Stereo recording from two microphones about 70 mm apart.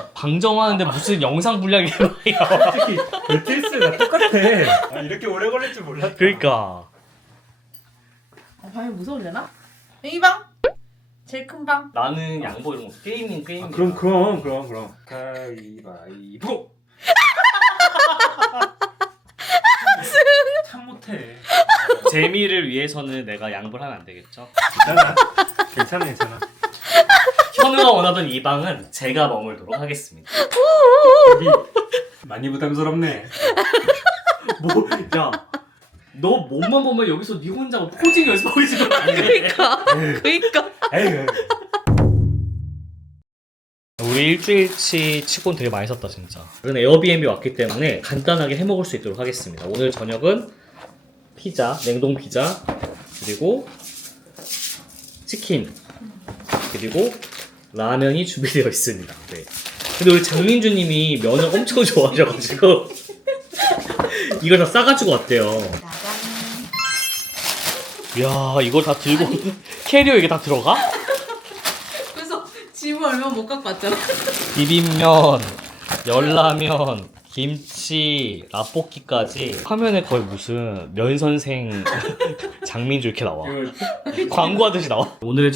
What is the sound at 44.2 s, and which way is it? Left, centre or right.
Speech, centre.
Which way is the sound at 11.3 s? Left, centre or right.
Centre.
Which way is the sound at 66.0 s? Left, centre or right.
Centre.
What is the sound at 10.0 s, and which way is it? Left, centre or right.
Plop, centre.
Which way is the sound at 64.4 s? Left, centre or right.
Centre.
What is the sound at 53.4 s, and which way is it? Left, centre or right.
Speech, centre.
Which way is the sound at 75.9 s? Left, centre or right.
Centre.